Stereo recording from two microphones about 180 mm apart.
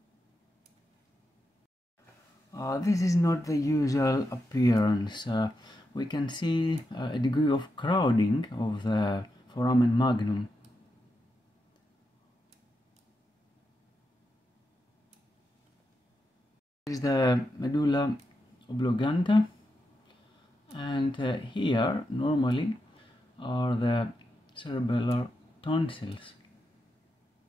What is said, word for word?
Uh, this is not the usual appearance. Uh, we can see uh, a degree of crowding of the foramen magnum. This is the medulla oblongata, and uh, here normally are the cerebellar tonsils.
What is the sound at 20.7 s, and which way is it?
Speech, 25° left (ahead or behind).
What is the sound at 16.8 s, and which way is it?
Speech, 20° left (ahead or behind).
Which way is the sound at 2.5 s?
20° left (ahead or behind).